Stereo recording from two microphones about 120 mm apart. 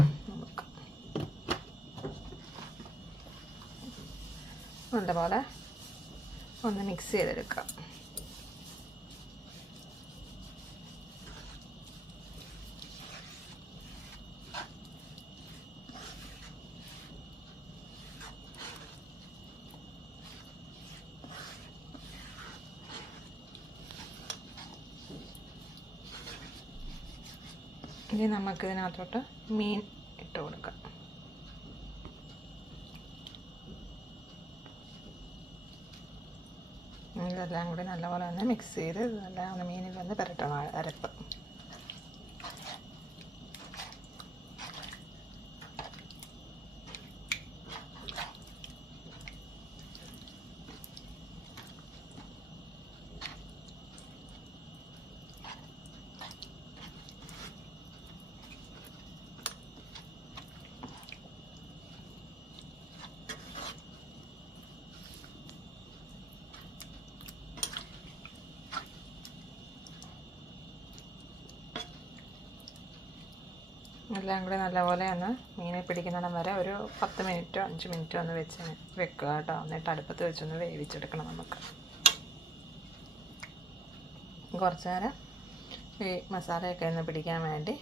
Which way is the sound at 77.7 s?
50° left (ahead or behind).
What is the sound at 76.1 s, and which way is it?
A woman's voice, 20° left (ahead or behind).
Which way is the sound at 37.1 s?
40° left (ahead or behind).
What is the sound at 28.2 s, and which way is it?
A woman's voice, 45° left (ahead or behind).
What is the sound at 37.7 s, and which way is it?
A woman's voice, 35° left (ahead or behind).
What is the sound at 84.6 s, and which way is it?
A woman's voice, 35° left (ahead or behind).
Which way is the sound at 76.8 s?
5° left (ahead or behind).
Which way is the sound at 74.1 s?
45° left (ahead or behind).